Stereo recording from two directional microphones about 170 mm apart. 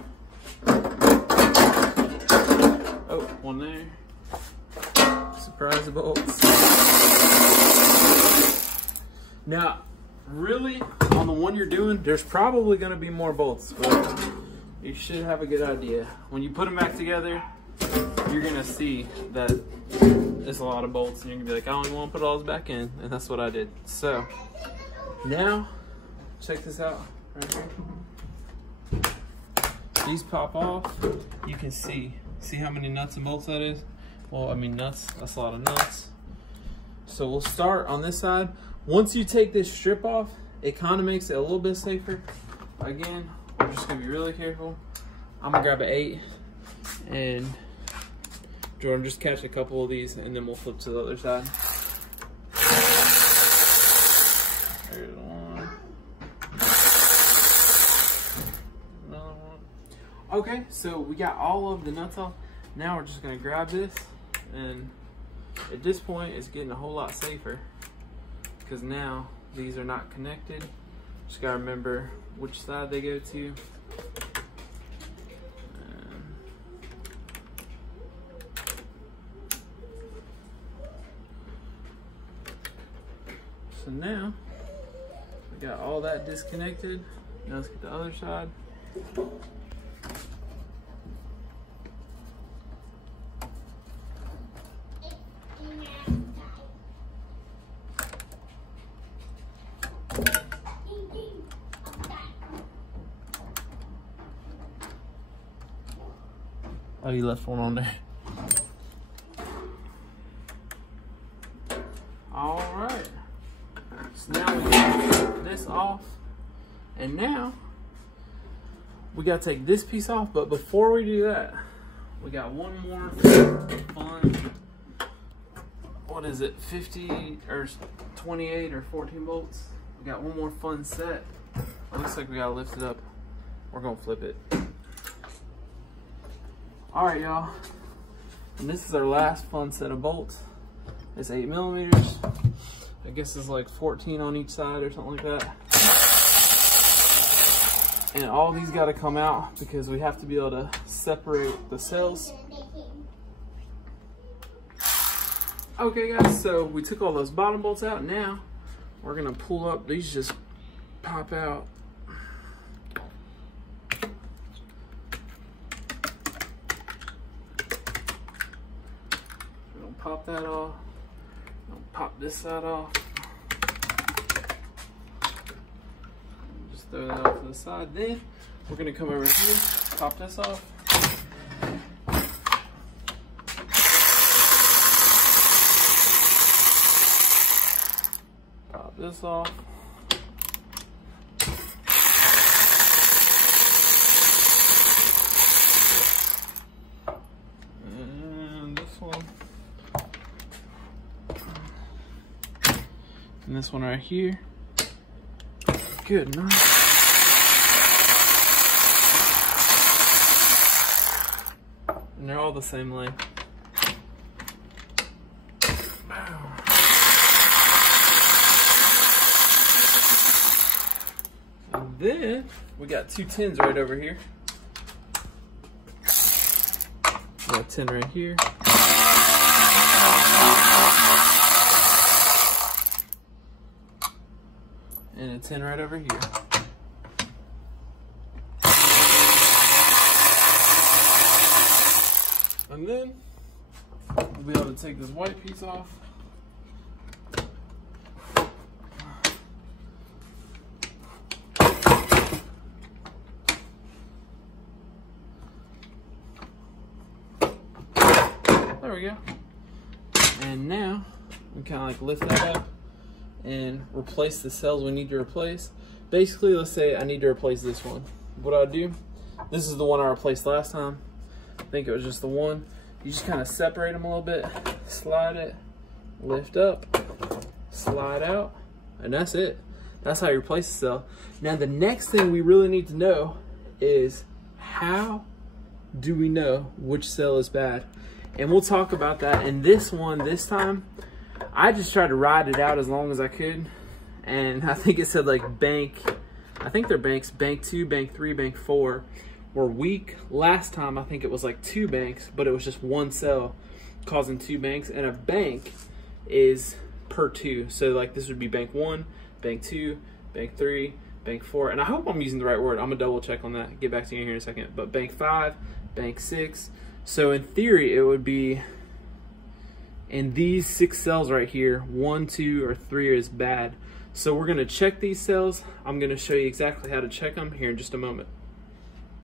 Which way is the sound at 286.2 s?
25° right (ahead or behind).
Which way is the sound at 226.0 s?
15° right (ahead or behind).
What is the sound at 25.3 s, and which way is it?
Speech, 25° right (ahead or behind).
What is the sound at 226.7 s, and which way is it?
Mechanisms, centre (ahead or behind).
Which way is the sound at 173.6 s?
15° right (ahead or behind).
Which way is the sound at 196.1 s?
15° right (ahead or behind).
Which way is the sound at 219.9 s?
5° left (ahead or behind).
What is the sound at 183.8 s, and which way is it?
Ratchet, centre (ahead or behind).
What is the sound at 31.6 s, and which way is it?
Speech, 40° right (ahead or behind).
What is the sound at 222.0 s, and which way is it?
Speech, 60° right (ahead or behind).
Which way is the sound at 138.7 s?
10° right (ahead or behind).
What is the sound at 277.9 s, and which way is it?
Speech, 25° right (ahead or behind).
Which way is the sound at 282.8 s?
30° right (ahead or behind).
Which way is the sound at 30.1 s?
30° right (ahead or behind).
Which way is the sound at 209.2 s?
10° right (ahead or behind).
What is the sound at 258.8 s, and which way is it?
Speech, 5° left (ahead or behind).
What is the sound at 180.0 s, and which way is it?
Speech, 20° right (ahead or behind).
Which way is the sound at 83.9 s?
30° right (ahead or behind).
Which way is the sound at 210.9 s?
20° right (ahead or behind).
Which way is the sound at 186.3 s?
Centre (ahead or behind).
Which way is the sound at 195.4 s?
35° right (ahead or behind).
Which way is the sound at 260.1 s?
5° left (ahead or behind).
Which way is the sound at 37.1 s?
30° right (ahead or behind).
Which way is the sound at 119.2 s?
30° right (ahead or behind).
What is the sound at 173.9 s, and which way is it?
Typing, centre (ahead or behind).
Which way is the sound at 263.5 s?
35° right (ahead or behind).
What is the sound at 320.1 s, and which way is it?
Speech, 30° right (ahead or behind).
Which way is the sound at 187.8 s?
20° right (ahead or behind).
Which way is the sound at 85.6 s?
30° right (ahead or behind).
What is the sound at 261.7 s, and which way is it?
Speech, 30° right (ahead or behind).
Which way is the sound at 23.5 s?
Centre (ahead or behind).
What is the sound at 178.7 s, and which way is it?
Speech, 30° right (ahead or behind).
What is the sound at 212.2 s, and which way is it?
Speech, 35° right (ahead or behind).